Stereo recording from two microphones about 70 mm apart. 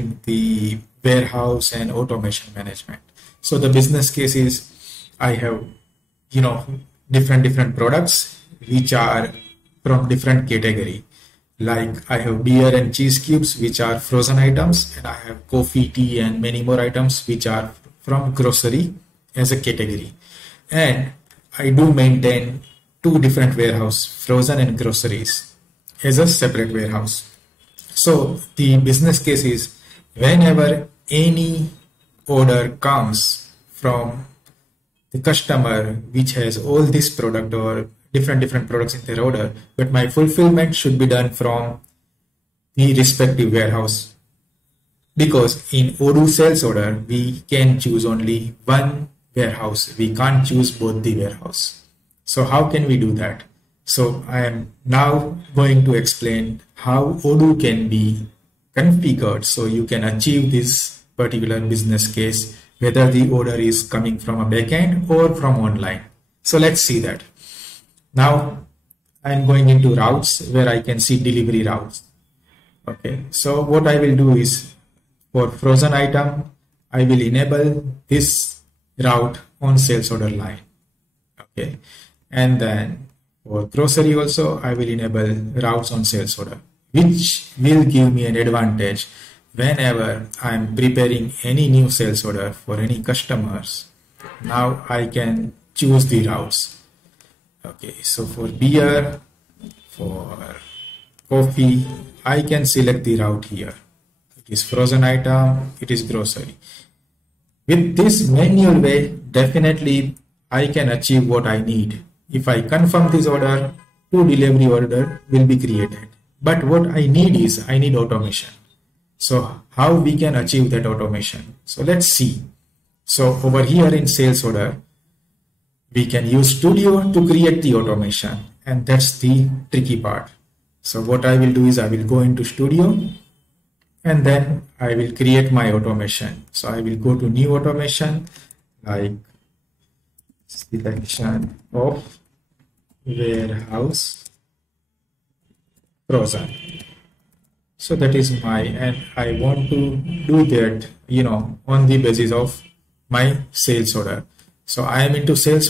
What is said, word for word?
the warehouse and automation management. So the business case is I have, you know, different different products which are from different category. Like I have beer and cheese cubes, which are frozen items, and I have coffee, tea, and many more items which are from grocery as a category. And I do maintain two different warehouses, frozen and groceries, as a separate warehouse. So the business case is whenever any order comes from the customer which has all this product or different different products in their order, but my fulfillment should be done from the respective warehouse, because in Odoo sales order we can choose only one warehouse, we can't choose both the warehouse. So how can we do that? So I am now going to explain how Odoo can be configured so you can achieve this particular business case, whether the order is coming from a backend or from online. So let's see that. Now I'm going into routes where I can see delivery routes. Okay, so what I will do is for frozen item, I will enable this route on sales order line. Okay, and then for grocery also I will enable routes on sales order, which will give me an advantage whenever I'm preparing any new sales order for any customers. Now I can choose the routes. Okay, so for beer, for coffee, I can select the route here. It is frozen item, it is grocery. With this manual way, definitely I can achieve what I need. If I confirm this order, two delivery order will be created. But what I need is, I need automation. So how we can achieve that automation? So let's see. So over here in sales order, we can use Studio to create the automation, and that's the tricky part. So what I will do is I will go into Studio and then I will create my automation. So I will go to new automation, like selection of warehouse frozen. So that is my, and I want to do that, you know, on the basis of my sales order. So I am into sales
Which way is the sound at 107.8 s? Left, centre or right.
Centre.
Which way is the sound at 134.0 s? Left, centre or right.
Centre.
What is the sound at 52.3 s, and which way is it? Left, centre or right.
A man's voice, centre.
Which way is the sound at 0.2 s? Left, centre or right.
Centre.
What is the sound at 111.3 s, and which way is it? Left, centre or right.
A man's voice, centre.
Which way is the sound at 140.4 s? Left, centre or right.
Centre.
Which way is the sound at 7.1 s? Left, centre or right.
Centre.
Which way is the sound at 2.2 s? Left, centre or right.
Centre.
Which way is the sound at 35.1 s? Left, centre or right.
Centre.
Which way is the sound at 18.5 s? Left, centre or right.
Centre.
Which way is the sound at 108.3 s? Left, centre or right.
Centre.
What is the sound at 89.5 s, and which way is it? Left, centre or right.
Speech, centre.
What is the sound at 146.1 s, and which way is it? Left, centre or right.
A man's voice, centre.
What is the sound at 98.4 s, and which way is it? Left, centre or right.
Speech, centre.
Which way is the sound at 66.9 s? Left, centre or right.
Centre.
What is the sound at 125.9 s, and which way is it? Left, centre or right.
Speech, centre.